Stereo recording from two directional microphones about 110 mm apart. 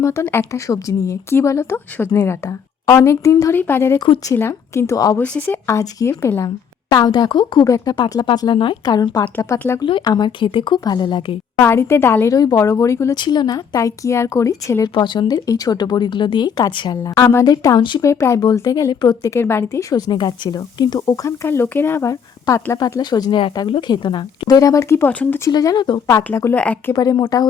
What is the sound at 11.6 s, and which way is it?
A woman's voice, 20° left (ahead or behind).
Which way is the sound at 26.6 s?
10° left (ahead or behind).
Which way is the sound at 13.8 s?
30° left (ahead or behind).